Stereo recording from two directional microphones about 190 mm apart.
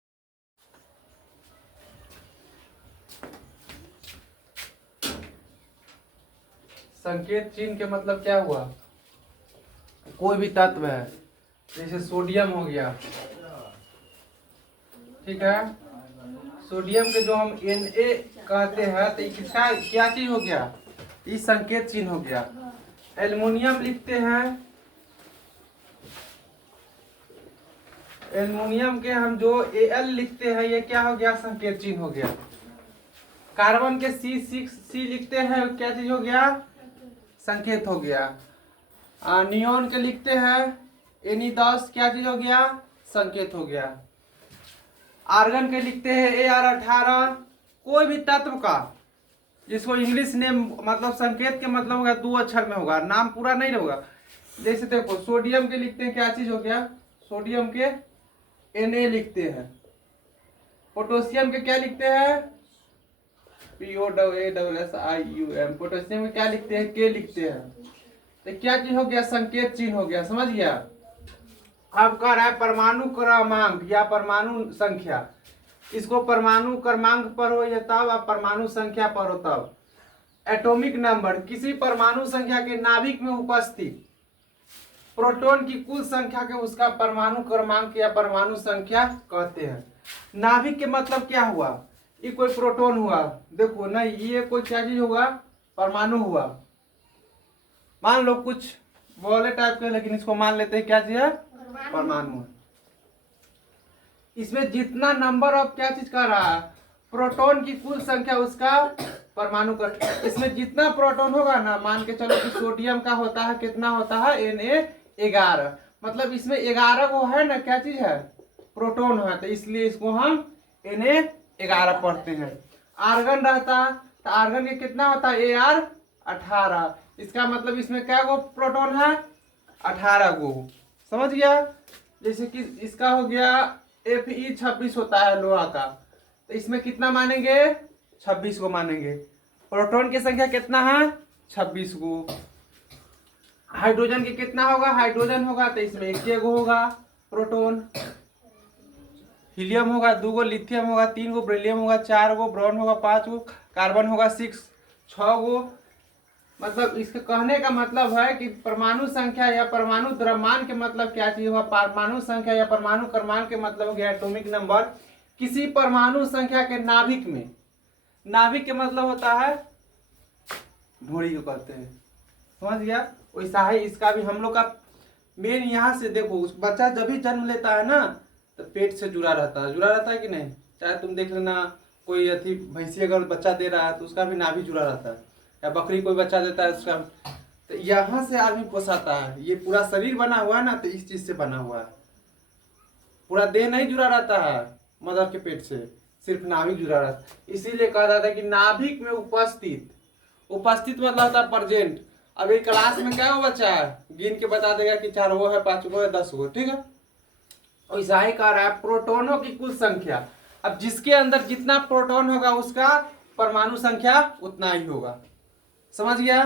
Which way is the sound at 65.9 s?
5° left (ahead or behind).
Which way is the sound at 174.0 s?
15° right (ahead or behind).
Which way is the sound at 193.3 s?
25° right (ahead or behind).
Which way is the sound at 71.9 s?
Centre (ahead or behind).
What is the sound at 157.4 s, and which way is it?
Speech, 10° left (ahead or behind).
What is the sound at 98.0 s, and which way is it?
A man's voice, 10° left (ahead or behind).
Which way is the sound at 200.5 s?
30° right (ahead or behind).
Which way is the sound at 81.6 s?
10° right (ahead or behind).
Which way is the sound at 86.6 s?
10° right (ahead or behind).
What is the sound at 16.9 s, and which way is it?
Speech, 10° right (ahead or behind).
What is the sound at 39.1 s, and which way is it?
Speech, 25° left (ahead or behind).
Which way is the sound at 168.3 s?
20° right (ahead or behind).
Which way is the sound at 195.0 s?
25° right (ahead or behind).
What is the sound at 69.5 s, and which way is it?
Speech, 5° left (ahead or behind).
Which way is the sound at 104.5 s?
10° left (ahead or behind).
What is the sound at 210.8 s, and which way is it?
Speech, 25° right (ahead or behind).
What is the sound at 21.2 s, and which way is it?
Speech, 15° left (ahead or behind).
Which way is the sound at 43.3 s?
20° left (ahead or behind).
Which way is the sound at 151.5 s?
5° left (ahead or behind).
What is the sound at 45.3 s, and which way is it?
A man's voice, 5° right (ahead or behind).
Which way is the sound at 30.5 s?
10° right (ahead or behind).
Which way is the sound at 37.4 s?
15° left (ahead or behind).